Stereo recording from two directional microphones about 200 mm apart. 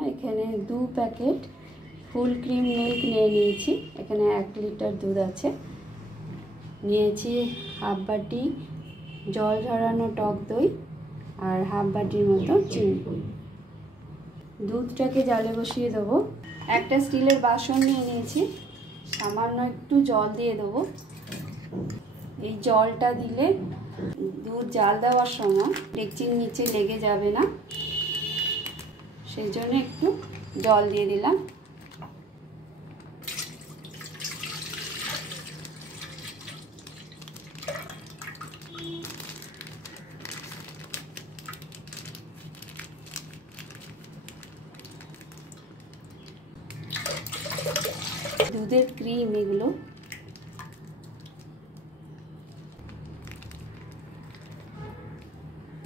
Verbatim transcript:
এখানে দু packet full cream milk নিয়ে নিয়েছি। এখানে এক লিটার দুধ আছে। নিয়েছি হাফ বাটি জল ঝরানো টক দই আর হাফ বাটির মতো চিনি। দুধটাকে জালে বসিয়ে দেবো। একটা স্টিলের বাসন নিয়ে নিয়েছি। সামান্য একটু জল দিয়ে দেবো। এই জলটা দিলে দুধ জাল দেওয়ার সময় ডেকচির নিচে লেগে যাবে না, সেই জন্য একটু জল দিয়ে দিলাম। দুধের ক্রিম এগুলো।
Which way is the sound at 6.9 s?
10° right (ahead or behind).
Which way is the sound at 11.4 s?
5° right (ahead or behind).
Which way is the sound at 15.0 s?
Centre (ahead or behind).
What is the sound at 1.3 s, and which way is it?
A woman's voice, centre (ahead or behind).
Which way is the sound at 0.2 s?
5° right (ahead or behind).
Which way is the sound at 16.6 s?
30° right (ahead or behind).